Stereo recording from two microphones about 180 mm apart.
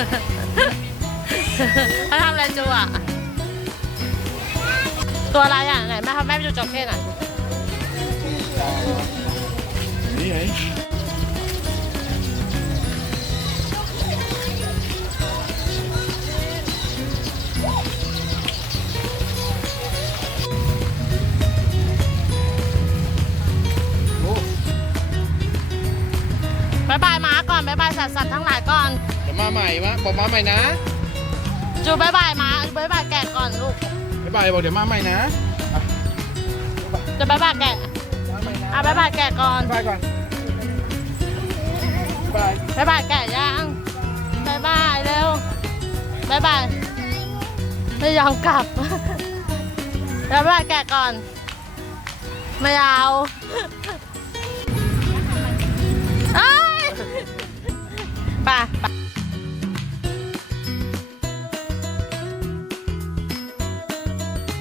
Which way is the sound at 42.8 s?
5° right (ahead or behind).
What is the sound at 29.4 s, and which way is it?
Speech, 50° right (ahead or behind).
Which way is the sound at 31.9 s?
Centre (ahead or behind).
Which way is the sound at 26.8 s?
5° right (ahead or behind).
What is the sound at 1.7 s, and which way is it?
Music, 5° left (ahead or behind).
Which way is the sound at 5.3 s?
Centre (ahead or behind).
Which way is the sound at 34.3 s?
55° right (ahead or behind).